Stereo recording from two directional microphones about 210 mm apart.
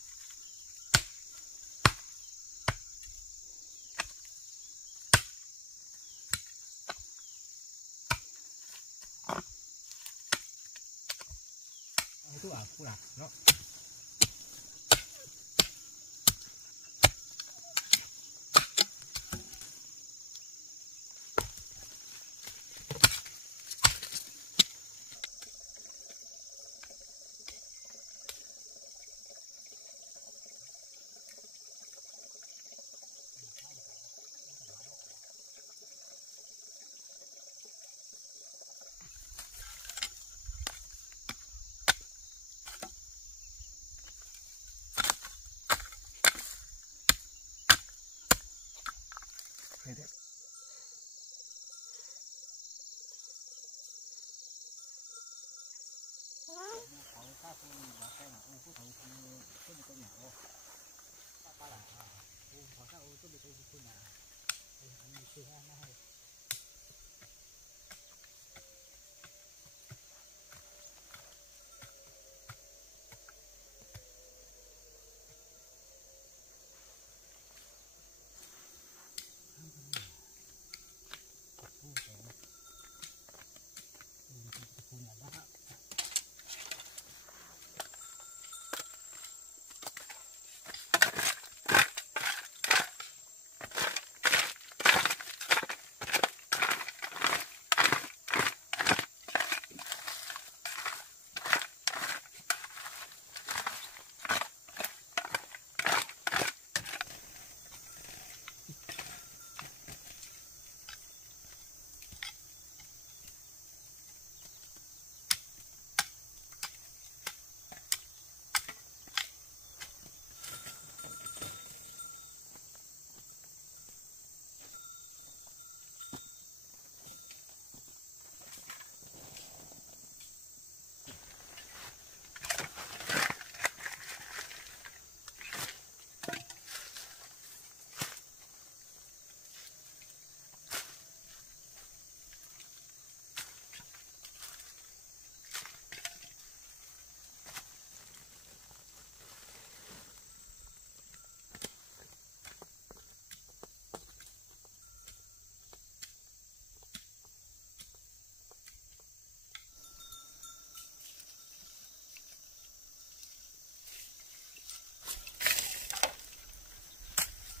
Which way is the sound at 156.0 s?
55° right (ahead or behind).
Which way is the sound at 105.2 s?
10° left (ahead or behind).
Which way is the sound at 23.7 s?
50° left (ahead or behind).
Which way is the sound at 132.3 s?
Centre (ahead or behind).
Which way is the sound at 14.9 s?
25° left (ahead or behind).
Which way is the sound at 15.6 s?
25° left (ahead or behind).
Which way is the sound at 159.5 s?
55° right (ahead or behind).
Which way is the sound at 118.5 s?
Centre (ahead or behind).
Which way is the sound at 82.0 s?
50° left (ahead or behind).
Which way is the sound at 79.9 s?
50° left (ahead or behind).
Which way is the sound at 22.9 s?
25° left (ahead or behind).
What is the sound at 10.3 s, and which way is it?
Cricket, 5° left (ahead or behind).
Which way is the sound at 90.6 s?
15° right (ahead or behind).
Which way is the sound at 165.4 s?
40° right (ahead or behind).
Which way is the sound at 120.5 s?
40° right (ahead or behind).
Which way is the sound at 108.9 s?
40° left (ahead or behind).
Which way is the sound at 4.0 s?
5° left (ahead or behind).